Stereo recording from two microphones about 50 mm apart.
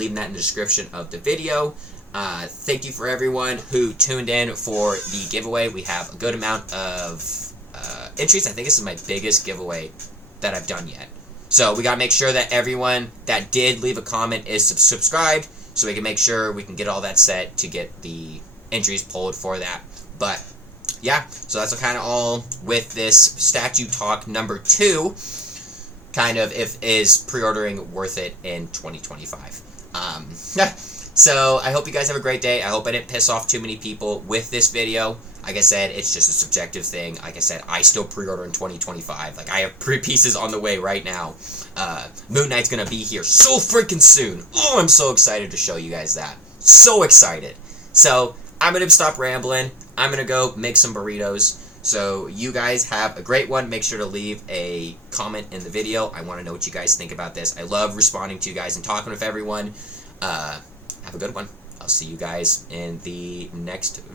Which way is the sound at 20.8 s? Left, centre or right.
Centre.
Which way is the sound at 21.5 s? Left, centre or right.
Centre.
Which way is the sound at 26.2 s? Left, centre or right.
Centre.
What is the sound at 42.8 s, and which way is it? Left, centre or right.
Speech, centre.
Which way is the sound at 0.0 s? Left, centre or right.
Centre.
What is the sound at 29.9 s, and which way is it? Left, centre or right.
Speech, centre.